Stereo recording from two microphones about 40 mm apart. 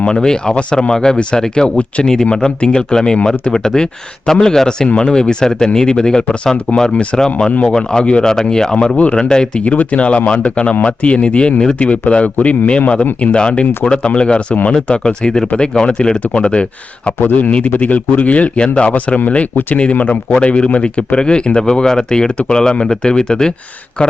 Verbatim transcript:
மனுவை அவசரமாக விசாரிக்க உச்ச நீதிமன்றம் திங்கட்கிழமை மறுத்துவிட்டது. தமிழக அரசின் மனுவை விசாரித்த நீதிபதிகள் பிரசாந்த் குமார் மிஸ்ரா, மன்மோகன் ஆகியோர் அடங்கிய அமர்வு இரண்டாயிரத்தி இருபத்தி நாலாம் ஆண்டுக்கான மத்திய நிதியை நிறுத்தி வைப்பதாக கூறி மே மாதம் இந்த ஆண்டின் கூட தமிழக அரசு மனு தாக்கல் செய்திருப்பதை கவனத்தில் எடுத்துக்கொண்டது. அப்போது நீதிபதிகள் கூறுகையில் எந்த அவசரமில்லை, உச்சநீதிமன்றம் கோடை விடுமுறைக்கு பிறகு இந்த விவகாரத்தை எடுத்துக்கொள்ளலாம் என்று தெரிவித்தது.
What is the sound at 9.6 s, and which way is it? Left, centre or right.
Speech, left.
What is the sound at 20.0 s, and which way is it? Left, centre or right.
A man's voice, left.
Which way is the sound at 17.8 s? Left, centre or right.
Left.